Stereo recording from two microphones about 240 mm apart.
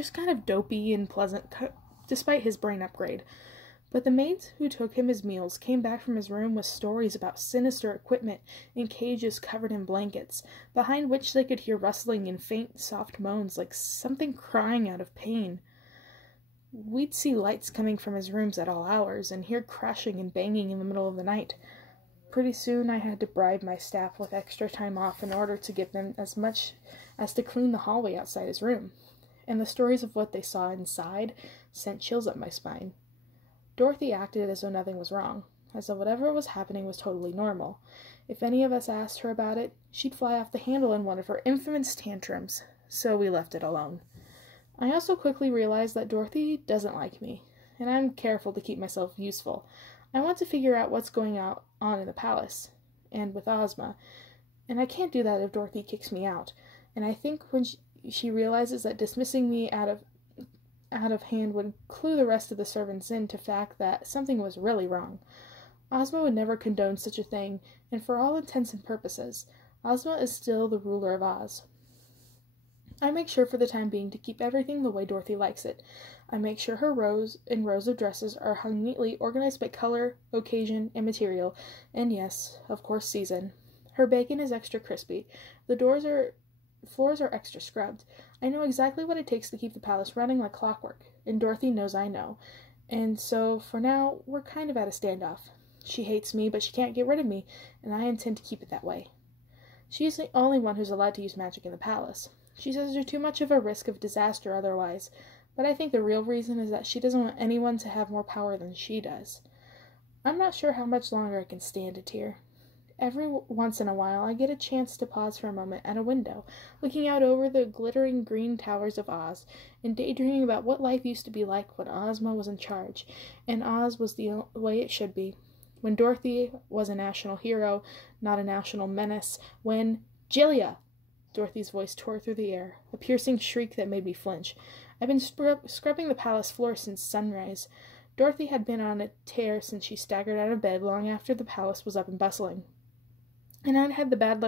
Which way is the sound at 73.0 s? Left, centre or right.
Right.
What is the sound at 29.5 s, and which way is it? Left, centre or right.
Speech, right.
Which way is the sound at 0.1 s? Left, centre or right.
Right.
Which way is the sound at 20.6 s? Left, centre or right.
Right.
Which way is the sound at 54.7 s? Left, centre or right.
Right.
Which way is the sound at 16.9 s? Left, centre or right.
Right.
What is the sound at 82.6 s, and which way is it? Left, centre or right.
Speech, right.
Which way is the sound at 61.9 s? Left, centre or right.
Right.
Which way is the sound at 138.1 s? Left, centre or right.
Right.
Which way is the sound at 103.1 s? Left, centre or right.
Right.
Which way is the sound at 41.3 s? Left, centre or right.
Right.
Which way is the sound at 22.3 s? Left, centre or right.
Right.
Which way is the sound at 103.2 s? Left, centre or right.
Right.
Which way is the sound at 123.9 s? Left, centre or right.
Right.